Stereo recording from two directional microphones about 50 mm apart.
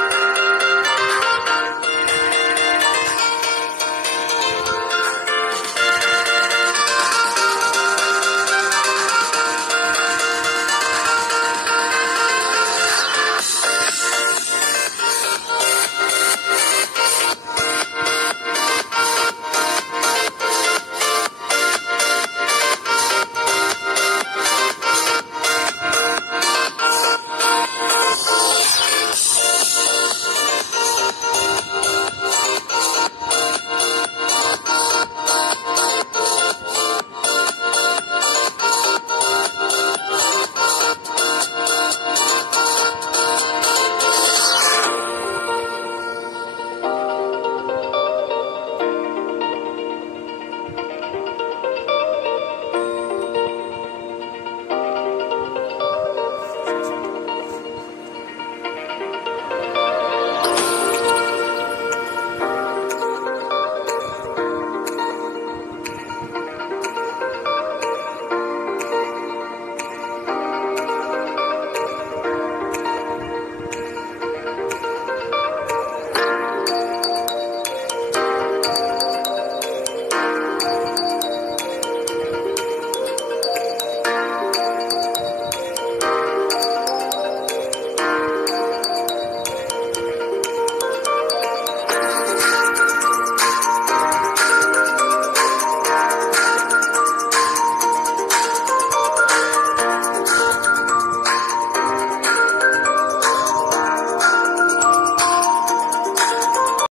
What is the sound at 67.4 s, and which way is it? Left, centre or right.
Music, left.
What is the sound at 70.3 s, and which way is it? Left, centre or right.
Music, left.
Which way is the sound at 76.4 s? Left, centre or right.
Left.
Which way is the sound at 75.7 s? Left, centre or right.
Centre.